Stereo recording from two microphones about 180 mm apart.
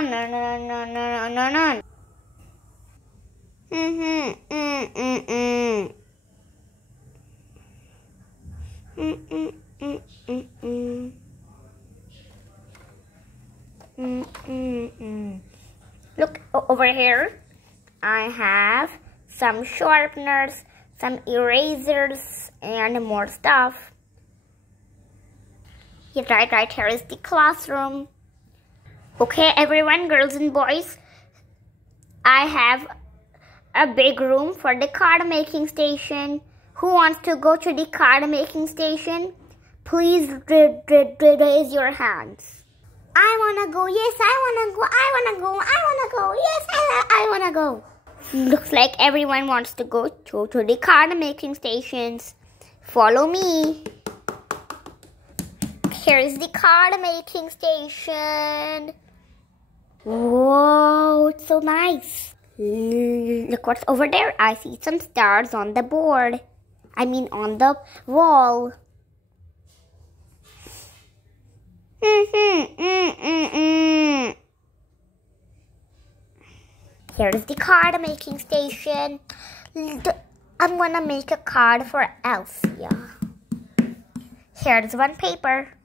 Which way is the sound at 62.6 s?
10° left (ahead or behind).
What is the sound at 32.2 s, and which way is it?
A woman's voice, centre (ahead or behind).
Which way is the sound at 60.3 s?
15° left (ahead or behind).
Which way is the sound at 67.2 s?
25° right (ahead or behind).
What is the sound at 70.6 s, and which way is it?
Snort, 10° right (ahead or behind).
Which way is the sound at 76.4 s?
Centre (ahead or behind).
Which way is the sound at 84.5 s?
Centre (ahead or behind).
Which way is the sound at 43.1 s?
10° left (ahead or behind).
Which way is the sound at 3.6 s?
10° left (ahead or behind).